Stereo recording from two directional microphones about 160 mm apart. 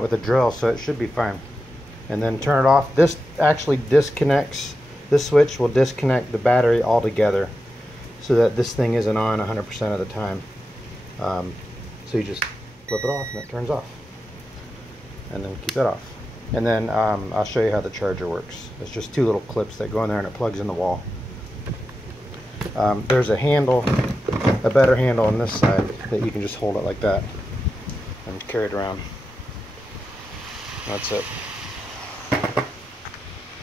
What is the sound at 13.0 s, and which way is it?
Speech, 20° right (ahead or behind).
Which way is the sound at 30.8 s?
10° right (ahead or behind).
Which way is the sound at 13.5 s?
Centre (ahead or behind).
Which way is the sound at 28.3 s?
10° left (ahead or behind).